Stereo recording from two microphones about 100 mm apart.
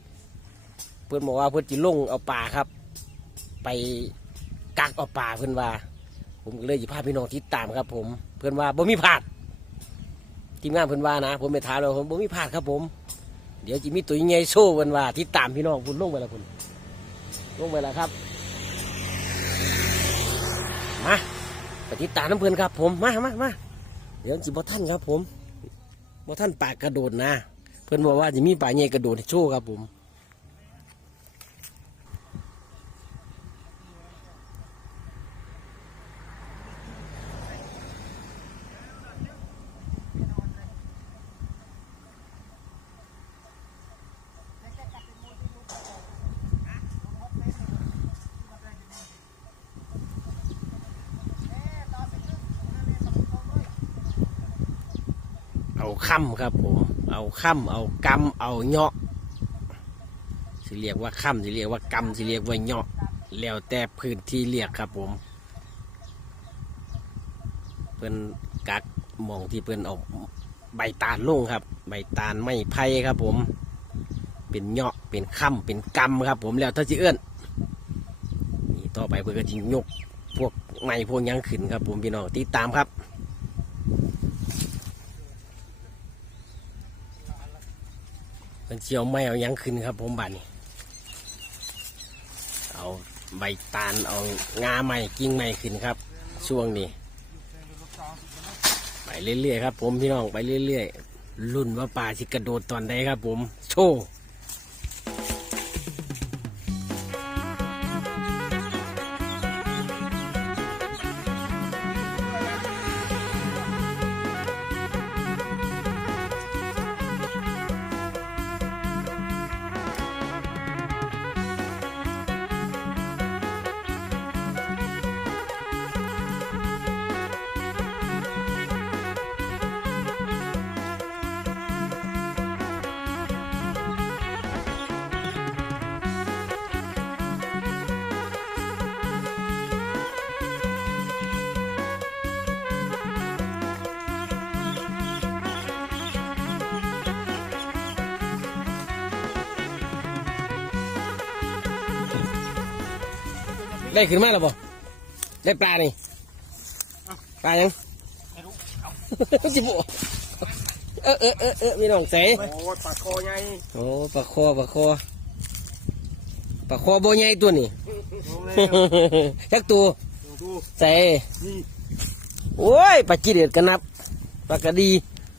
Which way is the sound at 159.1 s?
90° left.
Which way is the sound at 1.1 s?
Centre (ahead or behind).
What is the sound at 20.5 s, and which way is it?
Music, 20° left (ahead or behind).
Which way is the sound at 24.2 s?
40° left (ahead or behind).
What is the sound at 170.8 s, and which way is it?
Speech, 90° left.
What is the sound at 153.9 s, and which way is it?
Speech, 80° left.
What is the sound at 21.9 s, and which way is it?
A man's voice, 5° left (ahead or behind).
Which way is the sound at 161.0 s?
90° left.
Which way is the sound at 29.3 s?
90° left.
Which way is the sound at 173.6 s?
30° left (ahead or behind).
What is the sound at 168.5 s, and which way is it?
Speech, 90° left.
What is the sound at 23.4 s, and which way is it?
Vehicle, 15° left (ahead or behind).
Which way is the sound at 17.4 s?
65° left (ahead or behind).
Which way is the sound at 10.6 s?
Centre (ahead or behind).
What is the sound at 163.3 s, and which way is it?
Speech, 15° left (ahead or behind).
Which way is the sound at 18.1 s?
70° left (ahead or behind).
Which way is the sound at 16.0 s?
Centre (ahead or behind).